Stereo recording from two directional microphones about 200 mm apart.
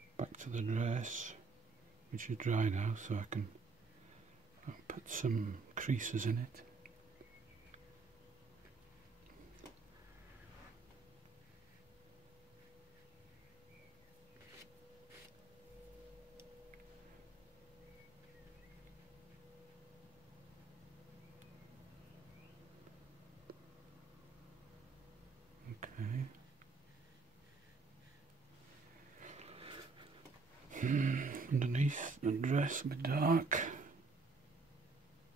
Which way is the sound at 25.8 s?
45° right (ahead or behind).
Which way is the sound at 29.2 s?
35° right (ahead or behind).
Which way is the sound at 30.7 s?
40° right (ahead or behind).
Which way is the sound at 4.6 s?
40° right (ahead or behind).